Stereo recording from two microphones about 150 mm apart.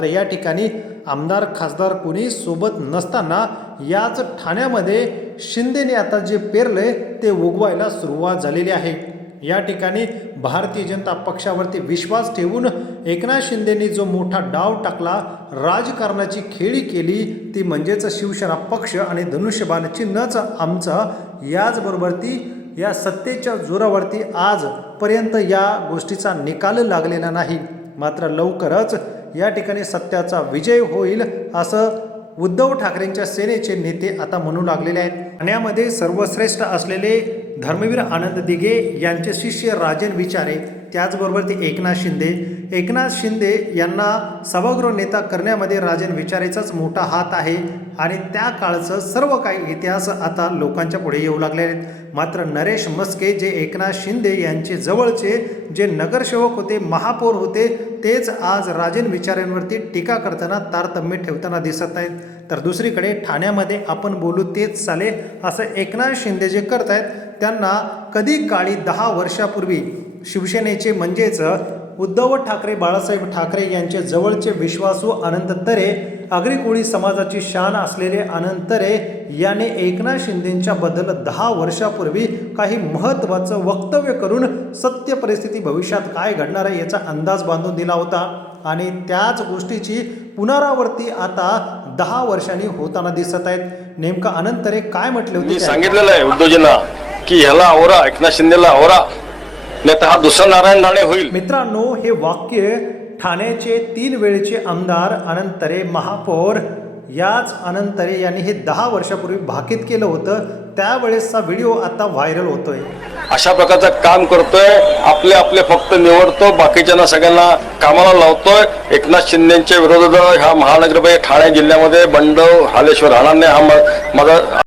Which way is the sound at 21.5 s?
20° left (ahead or behind).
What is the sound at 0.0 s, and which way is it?
A man's voice, 30° left (ahead or behind).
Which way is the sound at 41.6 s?
20° left (ahead or behind).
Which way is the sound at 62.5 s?
20° left (ahead or behind).